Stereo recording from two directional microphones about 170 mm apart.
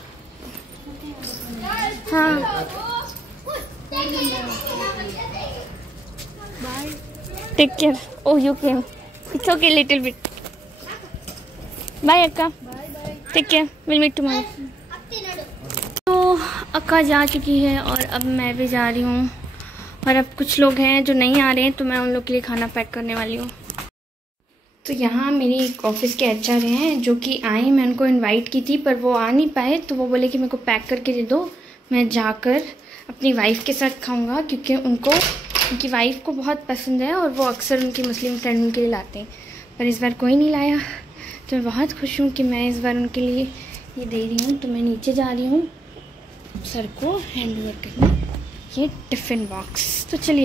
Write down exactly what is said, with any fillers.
हाँ bye take care oh you came it's okay little bit bye akka bye bye take care we'll meet tomorrow तो अक्का जा चुकी है और अब मैं भी जा रही हूँ और अब कुछ लोग हैं जो नहीं आ रहे हैं तो मैं उन लोग के लिए खाना पैक करने वाली हूँ। तो यहाँ मेरी एक ऑफिस के एच आर हैं जो कि आई, मैं उनको इनवाइट की थी पर वो आ नहीं पाए, तो वो बोले कि मेरे को पैक करके दे दो, मैं जाकर अपनी वाइफ़ के साथ खाऊंगा क्योंकि उनको उनकी वाइफ़ को बहुत पसंद है और वो अक्सर उनकी मुस्लिम फ्रेंड उनके लिए लाते हैं, पर इस बार कोई नहीं लाया। तो मैं बहुत खुश हूँ कि मैं इस बार उनके लिए ये दे रही हूँ। तो मैं नीचे जा रही हूँ सर को हैंड ओवर करने ये टिफ़िन बॉक्स। तो चलिए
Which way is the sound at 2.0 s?
10° left (ahead or behind).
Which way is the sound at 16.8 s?
Centre (ahead or behind).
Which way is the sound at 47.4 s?
35° left (ahead or behind).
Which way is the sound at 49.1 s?
10° left (ahead or behind).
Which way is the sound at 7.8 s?
Centre (ahead or behind).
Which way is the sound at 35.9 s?
5° left (ahead or behind).